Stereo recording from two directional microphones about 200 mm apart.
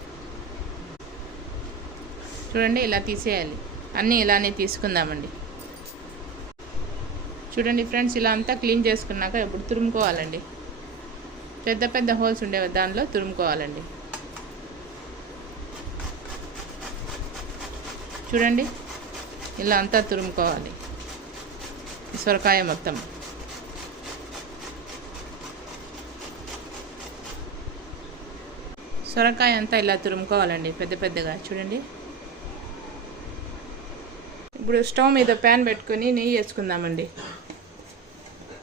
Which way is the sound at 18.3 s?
40° right (ahead or behind).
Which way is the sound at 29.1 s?
50° right (ahead or behind).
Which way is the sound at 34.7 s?
55° right (ahead or behind).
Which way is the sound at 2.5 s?
50° right (ahead or behind).